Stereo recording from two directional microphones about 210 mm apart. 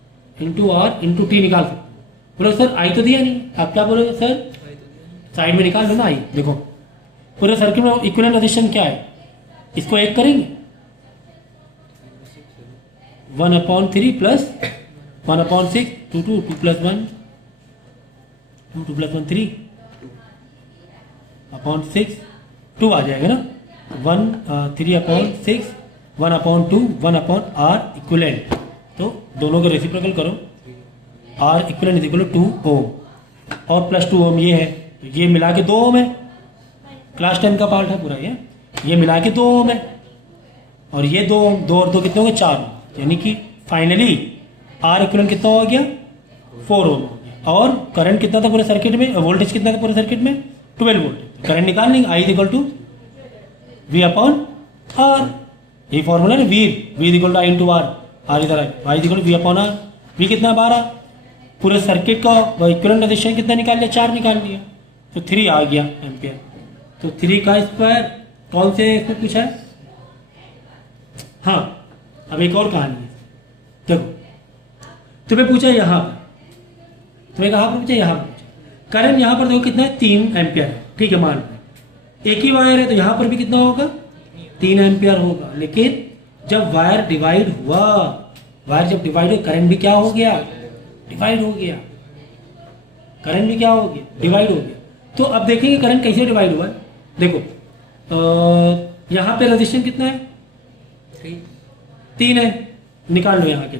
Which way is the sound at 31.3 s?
40° left (ahead or behind).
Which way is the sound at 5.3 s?
45° left (ahead or behind).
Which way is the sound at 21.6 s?
35° left (ahead or behind).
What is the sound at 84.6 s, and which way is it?
A man's voice, 50° left (ahead or behind).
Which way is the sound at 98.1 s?
50° left (ahead or behind).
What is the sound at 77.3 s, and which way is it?
Speech, 45° left (ahead or behind).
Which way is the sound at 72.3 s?
40° left (ahead or behind).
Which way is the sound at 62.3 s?
35° left (ahead or behind).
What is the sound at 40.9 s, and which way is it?
A man's voice, 45° left (ahead or behind).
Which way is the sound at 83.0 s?
50° left (ahead or behind).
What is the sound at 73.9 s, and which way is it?
Speech, 45° left (ahead or behind).